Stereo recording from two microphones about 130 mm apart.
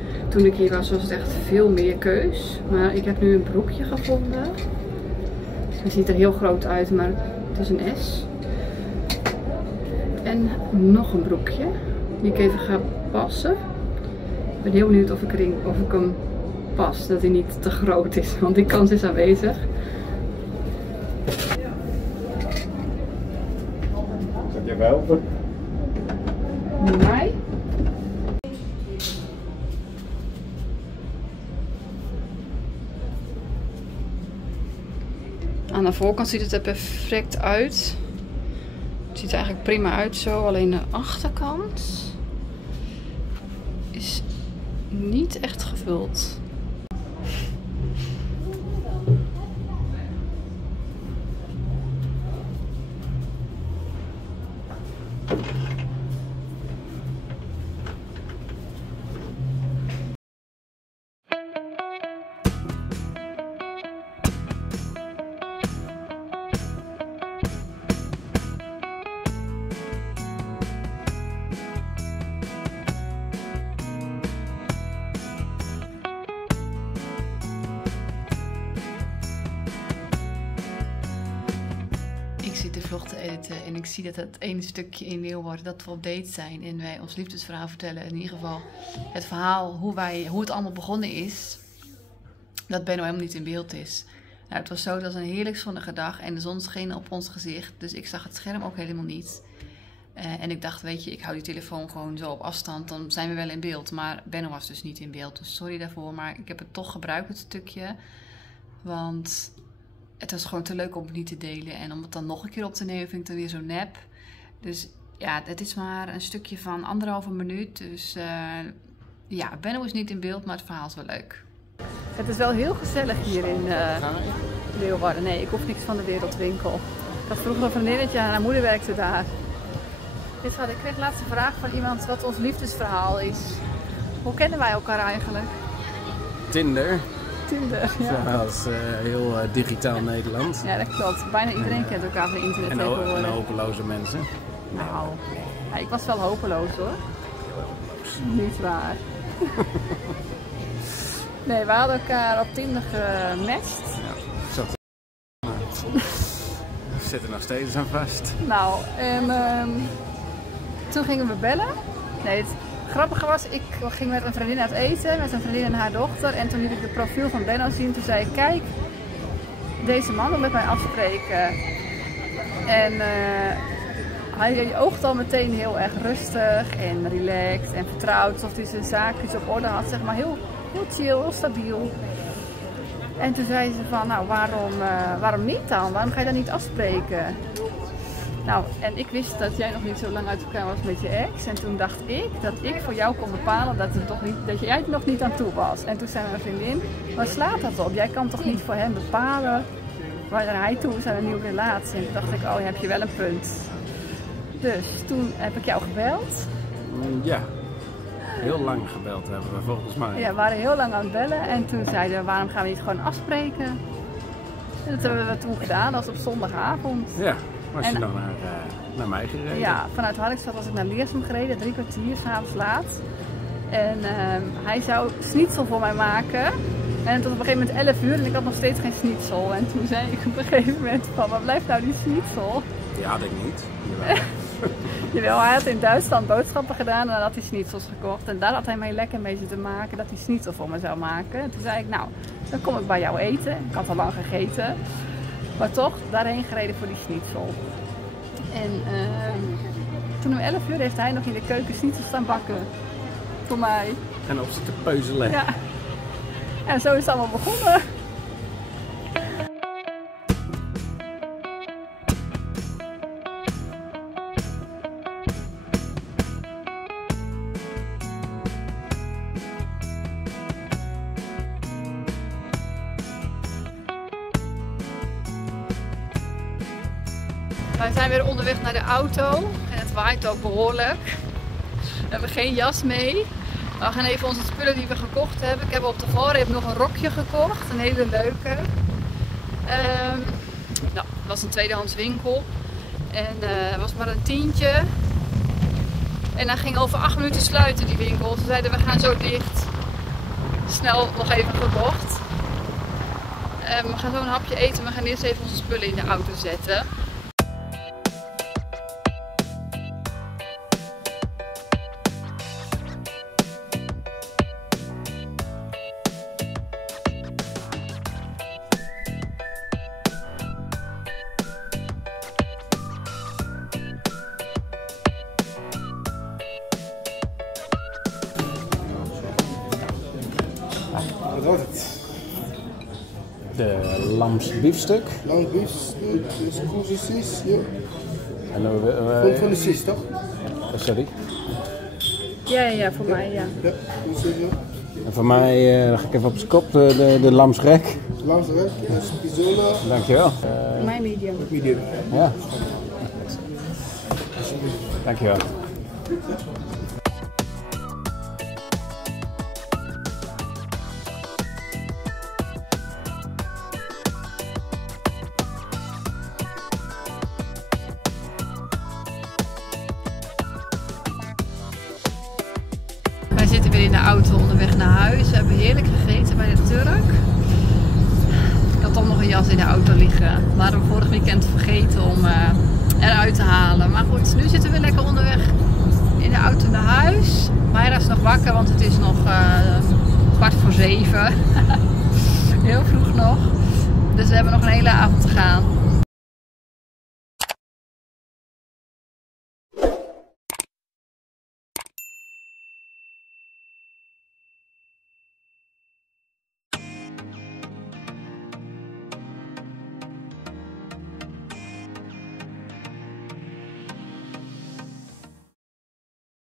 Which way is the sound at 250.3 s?
15° right (ahead or behind).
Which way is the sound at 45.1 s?
Centre (ahead or behind).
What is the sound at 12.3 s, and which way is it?
A woman's voice, centre (ahead or behind).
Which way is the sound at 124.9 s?
5° right (ahead or behind).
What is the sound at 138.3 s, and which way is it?
Speech, 20° left (ahead or behind).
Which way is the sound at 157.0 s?
20° left (ahead or behind).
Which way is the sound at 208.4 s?
15° left (ahead or behind).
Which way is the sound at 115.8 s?
10° right (ahead or behind).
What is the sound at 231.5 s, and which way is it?
Speech, 15° right (ahead or behind).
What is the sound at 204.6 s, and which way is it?
A woman's voice, 15° right (ahead or behind).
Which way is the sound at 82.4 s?
10° right (ahead or behind).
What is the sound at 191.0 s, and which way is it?
A woman's voice, 20° right (ahead or behind).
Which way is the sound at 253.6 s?
10° right (ahead or behind).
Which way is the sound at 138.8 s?
20° left (ahead or behind).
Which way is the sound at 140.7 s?
25° right (ahead or behind).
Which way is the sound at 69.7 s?
Centre (ahead or behind).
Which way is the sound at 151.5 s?
25° right (ahead or behind).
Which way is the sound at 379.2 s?
5° right (ahead or behind).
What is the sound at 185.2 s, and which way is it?
Speech, 20° right (ahead or behind).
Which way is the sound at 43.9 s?
Centre (ahead or behind).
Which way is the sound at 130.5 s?
15° right (ahead or behind).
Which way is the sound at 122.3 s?
15° right (ahead or behind).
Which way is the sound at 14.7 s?
Centre (ahead or behind).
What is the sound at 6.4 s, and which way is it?
A woman's voice, 5° left (ahead or behind).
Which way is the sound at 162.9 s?
15° right (ahead or behind).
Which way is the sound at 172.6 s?
15° right (ahead or behind).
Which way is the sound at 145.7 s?
20° right (ahead or behind).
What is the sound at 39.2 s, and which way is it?
A woman's voice, 5° right (ahead or behind).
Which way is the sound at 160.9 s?
25° right (ahead or behind).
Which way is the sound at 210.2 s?
20° right (ahead or behind).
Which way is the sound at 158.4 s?
20° right (ahead or behind).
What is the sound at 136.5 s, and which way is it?
Speech, 20° left (ahead or behind).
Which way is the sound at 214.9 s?
20° right (ahead or behind).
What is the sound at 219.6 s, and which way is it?
Speech, 20° right (ahead or behind).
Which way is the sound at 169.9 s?
20° right (ahead or behind).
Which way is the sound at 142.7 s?
20° left (ahead or behind).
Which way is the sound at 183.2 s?
15° right (ahead or behind).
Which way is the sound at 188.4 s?
15° right (ahead or behind).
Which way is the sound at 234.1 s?
15° right (ahead or behind).